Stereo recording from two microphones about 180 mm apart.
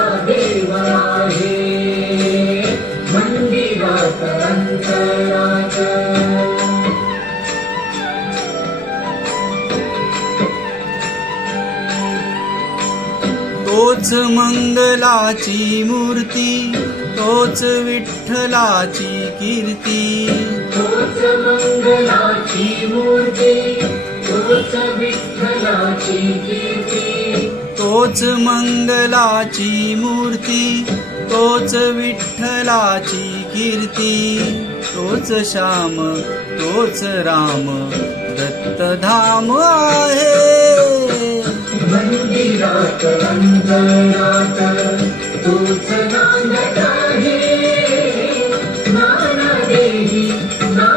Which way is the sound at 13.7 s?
15° right (ahead or behind).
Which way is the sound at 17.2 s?
15° right (ahead or behind).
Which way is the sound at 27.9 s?
15° right (ahead or behind).